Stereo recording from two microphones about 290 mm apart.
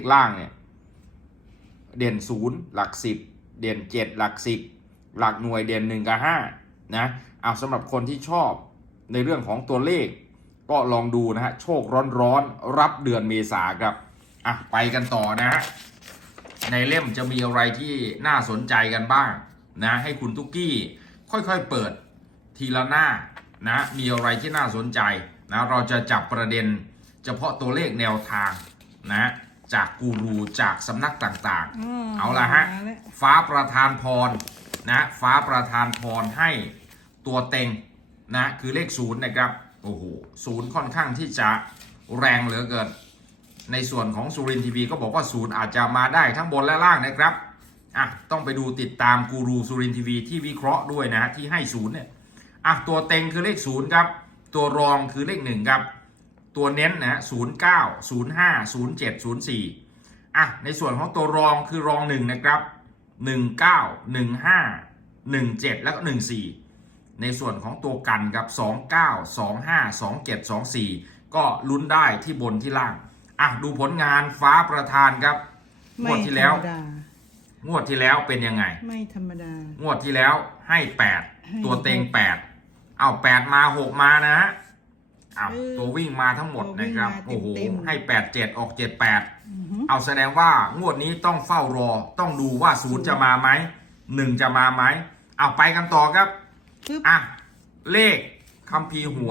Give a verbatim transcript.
ล่างเนี่ยเด่นศูนย์หลักสิบเด่นเจ็ดหลักสิบหลักหน่วยเด่นหนึ่งกับห้านะเอาสำหรับคนที่ชอบในเรื่องของตัวเลขก็ลองดูนะฮะโชคร้อนๆรับเดือนเมษาครับอ่ะไปกันต่อนะฮะในเล่มจะมีอะไรที่น่าสนใจกันบ้างนะให้คุณตุ๊กกี้ค่อยๆเปิดทีละหน้านะมีอะไรที่น่าสนใจนะเราจะจับประเด็นเฉพาะตัวเลขแนวทางนะจากกูรูจากสำนักต่างๆเอาละฮะฟ้าประธานพรนะฟ้าประธานพรให้ตัวเต็งนะคือเลขศูนย์นะครับโอ้โหศูนย์ค่อนข้างที่จะแรงเหลือเกินในส่วนของสุรินทร์ทีวีก็บอกว่าศูนย์อาจจะมาได้ทั้งบนและล่างนะครับอ่ะต้องไปดูติดตามกูรูสุรินทร์ทีวีที่วิเคราะห์ด้วยนะที่ให้ศูนย์เนี่ยอ่ะตัวเต็งคือเลขศูนย์ครับตัวรองคือเลขหนึ่งครับตัวเน้นนะศูนย์เก้าศูนย์ห้าศูนย์เจ็ดศูนย์สี่อ่ะในส่วนของตัวรองคือรองหนึ่งนะครับหนึ่งเก้าหนึ่งห้าหนึ่งเจ็ดแล้วก็หนึ่งสี่ในส่วนของตัวกันครับสองเก้าสองห้าสองเจ็ดสองสี่ก็ลุ้นได้ที่บนที่ล่างอ่ะดูผลงานฟ้าประธานครับงวดที่แล้วงวดที่แล้วเป็นยังไงไม่ธรรมดางวดที่แล้วให้แปดตัวเต็งแปดเอาแปดมาหกมานะฮะเอาตัววิ่งมาทั้งหมดนะครับโอ้โหให้แปดเจ็ดออกเจ็ดแปดเอาแสดงว่างวดนี้ต้องเฝ้ารอต้องดูว่าศูนย์จะมาไหมหนึ่งจะมาไหมเอาไปกันต่อครับอ่ะเลขคัมภีร์หัว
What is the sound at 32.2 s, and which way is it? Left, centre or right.
Speech, centre.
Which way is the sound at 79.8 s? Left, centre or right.
Centre.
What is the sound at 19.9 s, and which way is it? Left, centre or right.
Speech, centre.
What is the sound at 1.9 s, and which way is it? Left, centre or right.
Speech, centre.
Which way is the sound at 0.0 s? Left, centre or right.
Centre.